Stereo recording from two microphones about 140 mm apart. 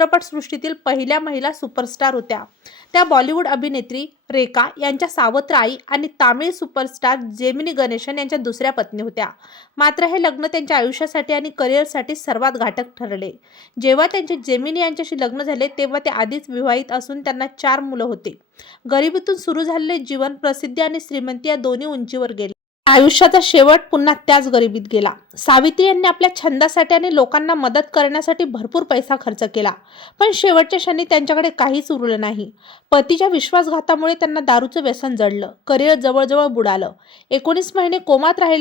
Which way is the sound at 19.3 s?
30° left (ahead or behind).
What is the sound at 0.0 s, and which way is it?
A woman's voice, 25° left (ahead or behind).